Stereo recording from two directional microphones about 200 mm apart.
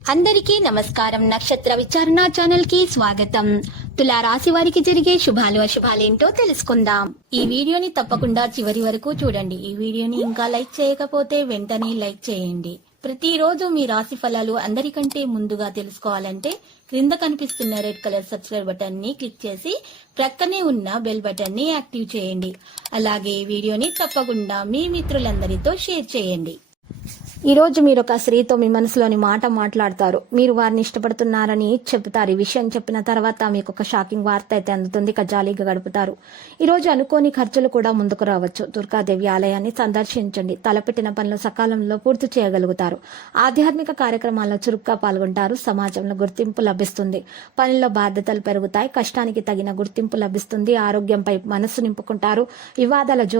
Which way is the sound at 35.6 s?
45° right (ahead or behind).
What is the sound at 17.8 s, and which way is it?
Speech, 25° right (ahead or behind).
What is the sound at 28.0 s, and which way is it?
A woman's voice, 40° right (ahead or behind).